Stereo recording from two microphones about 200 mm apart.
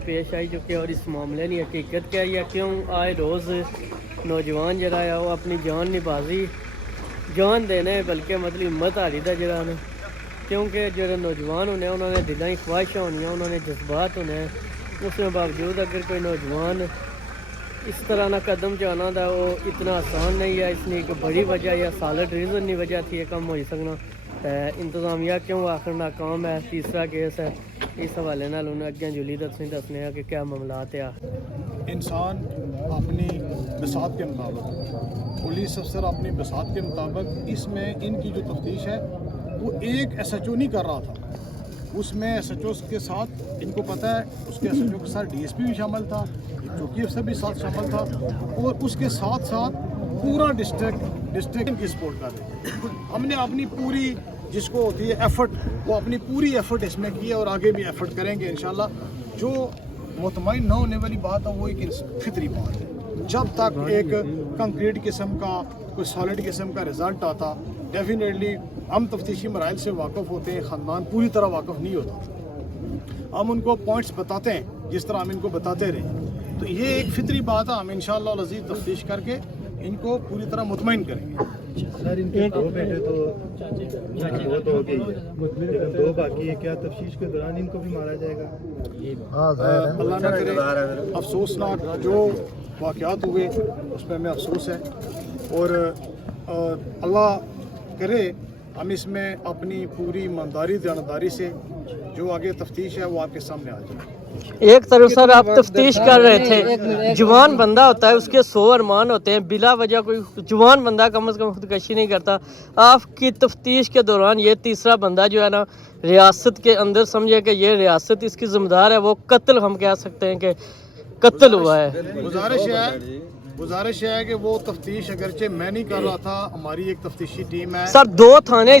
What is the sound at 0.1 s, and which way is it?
Speech, 15° right (ahead or behind).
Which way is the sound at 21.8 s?
15° right (ahead or behind).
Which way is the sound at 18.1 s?
15° right (ahead or behind).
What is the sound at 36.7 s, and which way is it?
Speech, centre (ahead or behind).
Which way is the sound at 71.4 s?
5° right (ahead or behind).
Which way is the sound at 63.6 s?
5° right (ahead or behind).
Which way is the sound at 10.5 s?
15° right (ahead or behind).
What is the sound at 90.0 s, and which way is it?
Speech, 5° right (ahead or behind).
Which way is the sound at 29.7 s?
45° right (ahead or behind).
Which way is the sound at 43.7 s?
Centre (ahead or behind).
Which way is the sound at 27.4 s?
45° right (ahead or behind).